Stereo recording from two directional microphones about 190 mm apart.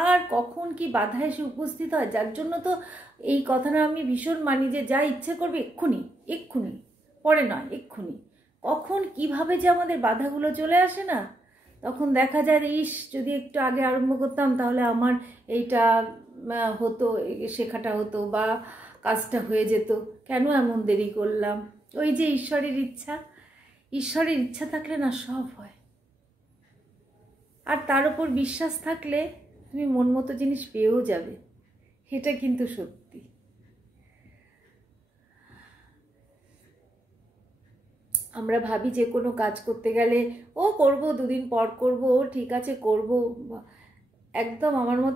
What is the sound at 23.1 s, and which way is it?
A woman's voice, 5° right (ahead or behind).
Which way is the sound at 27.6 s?
5° right (ahead or behind).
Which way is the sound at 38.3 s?
5° right (ahead or behind).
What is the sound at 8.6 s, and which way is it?
A woman's voice, 5° right (ahead or behind).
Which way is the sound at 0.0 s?
5° right (ahead or behind).